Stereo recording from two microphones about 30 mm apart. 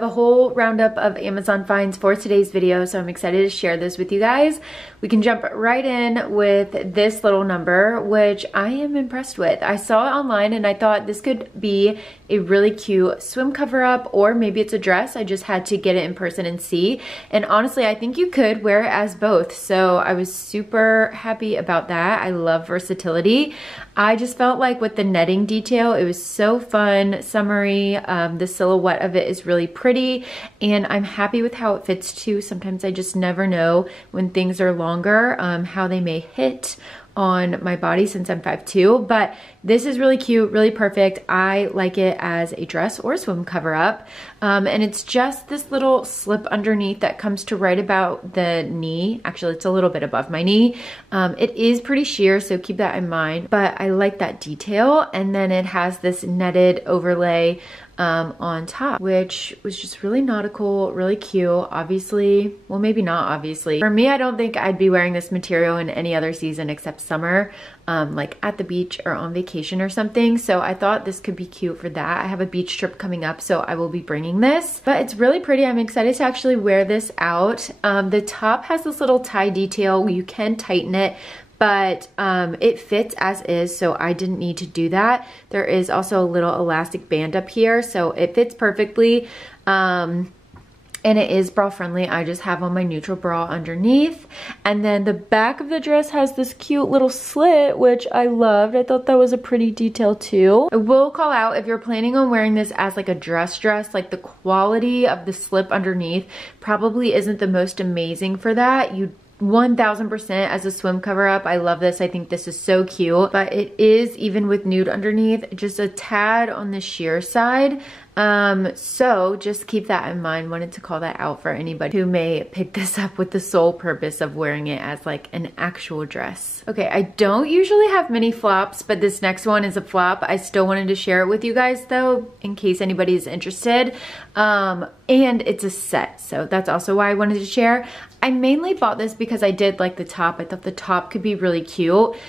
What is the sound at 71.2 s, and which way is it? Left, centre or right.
A woman's voice, centre.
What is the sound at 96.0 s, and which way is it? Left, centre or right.
A woman's voice, centre.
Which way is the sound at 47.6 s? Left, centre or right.
Right.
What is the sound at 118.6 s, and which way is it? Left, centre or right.
Speech, right.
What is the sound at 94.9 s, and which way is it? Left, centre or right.
Speech, centre.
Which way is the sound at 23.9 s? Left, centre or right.
Centre.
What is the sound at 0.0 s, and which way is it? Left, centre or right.
A woman's voice, right.